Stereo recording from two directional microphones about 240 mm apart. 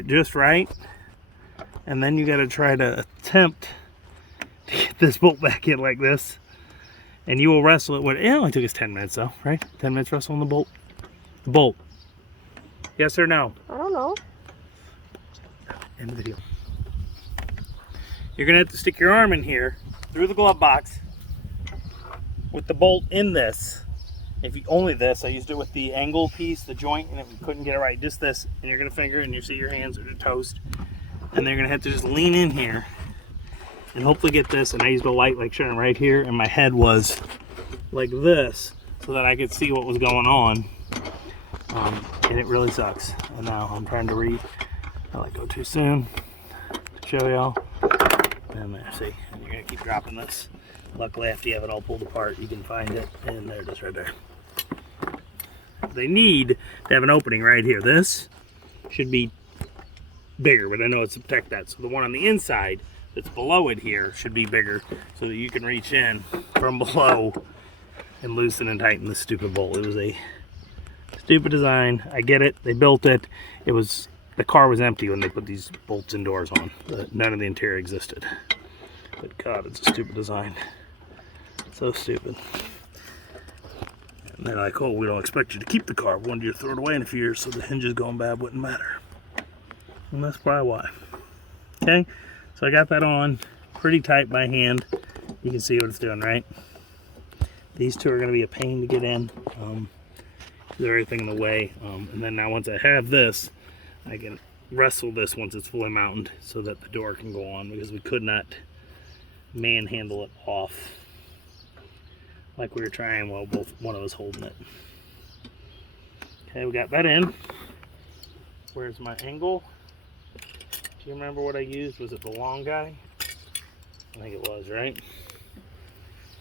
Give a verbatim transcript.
just right, and then you got to try to attempt to get this bolt back in like this, and you will wrestle it. With, it only took us ten minutes though, right? ten minutes wrestling the bolt. The bolt. Yes or no? I don't know. End of the video. You're gonna have to stick your arm in here through the glove box with the bolt in this. If you only this, I used it with the angle piece, the joint, and if you couldn't get it right, just this, and you're gonna finger and you see your hands are toast, and they're gonna have to just lean in here and hopefully get this. And I used a light like shining right here, and my head was like this so that I could see what was going on. Um, and it really sucks. And now I'm trying to read. I let go too soon to show y'all. And there, see, and you're gonna keep dropping this. Luckily, after you have it all pulled apart, you can find it, and there it is right there. They need to have an opening right here. This should be bigger, but I know it's to protect that. So the one on the inside that's below it here should be bigger so that you can reach in from below and loosen and tighten the stupid bolt. It was a stupid design. I get it. They built it. It was, the car was empty when they put these bolts and doors on. None of the interior existed. But God, it's a stupid design. So stupid. And they're like, oh, we don't expect you to keep the car. We wanted you to throw it away in a few years so the hinges going bad wouldn't matter. And that's probably why. Okay, so I got that on pretty tight by hand. You can see what it's doing, right? These two are going to be a pain to get in. Um, there's everything in the way. Um, and then now once I have this, I can wrestle this once it's fully mounted so that the door can go on, because we could not manhandle it off like we were trying while both one of us holding it. Okay, we got that in. Where's my angle? Do you remember what I used? Was it the long guy? I think it was, right?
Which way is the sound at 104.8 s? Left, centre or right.
Left.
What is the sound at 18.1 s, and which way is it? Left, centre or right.
Speech, left.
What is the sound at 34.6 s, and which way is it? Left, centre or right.
Speech, left.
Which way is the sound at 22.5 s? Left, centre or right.
Left.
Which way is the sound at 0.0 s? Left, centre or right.
Left.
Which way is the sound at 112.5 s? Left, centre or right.
Left.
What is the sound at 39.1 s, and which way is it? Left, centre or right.
Speech, left.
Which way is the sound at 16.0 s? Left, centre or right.
Left.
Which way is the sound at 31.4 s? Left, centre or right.
Left.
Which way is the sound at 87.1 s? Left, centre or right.
Left.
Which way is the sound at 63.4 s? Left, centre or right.
Left.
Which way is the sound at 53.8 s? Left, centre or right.
Left.